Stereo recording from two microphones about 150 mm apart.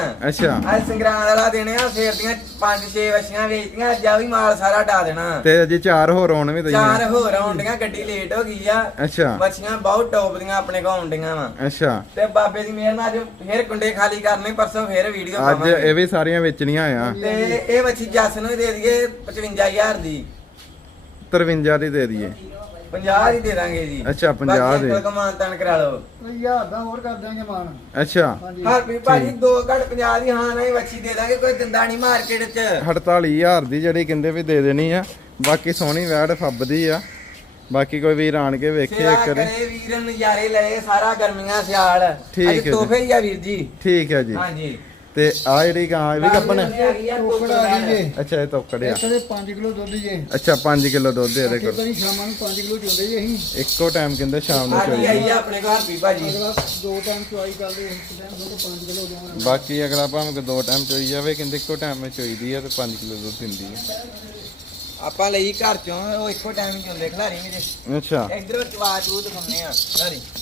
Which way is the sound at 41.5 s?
Centre (ahead or behind).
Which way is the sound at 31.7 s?
90° left.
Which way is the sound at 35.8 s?
10° left (ahead or behind).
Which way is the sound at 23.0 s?
10° right (ahead or behind).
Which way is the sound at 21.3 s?
15° left (ahead or behind).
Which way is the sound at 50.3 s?
10° left (ahead or behind).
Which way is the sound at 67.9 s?
5° left (ahead or behind).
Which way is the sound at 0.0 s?
15° left (ahead or behind).